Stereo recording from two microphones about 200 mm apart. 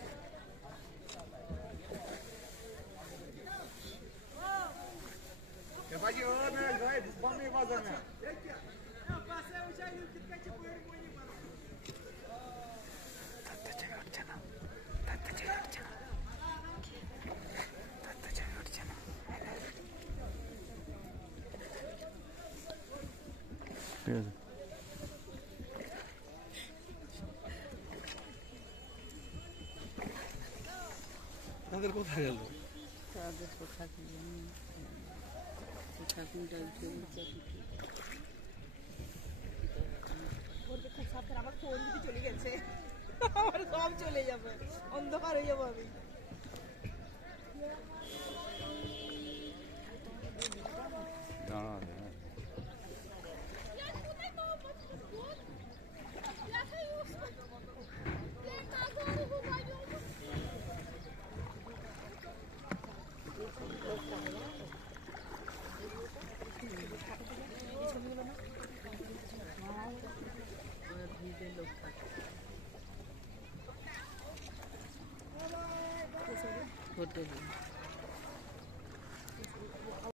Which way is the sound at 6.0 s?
50° right (ahead or behind).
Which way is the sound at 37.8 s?
65° left (ahead or behind).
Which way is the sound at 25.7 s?
50° right (ahead or behind).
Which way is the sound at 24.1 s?
10° right (ahead or behind).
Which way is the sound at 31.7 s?
40° left (ahead or behind).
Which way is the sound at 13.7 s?
15° right (ahead or behind).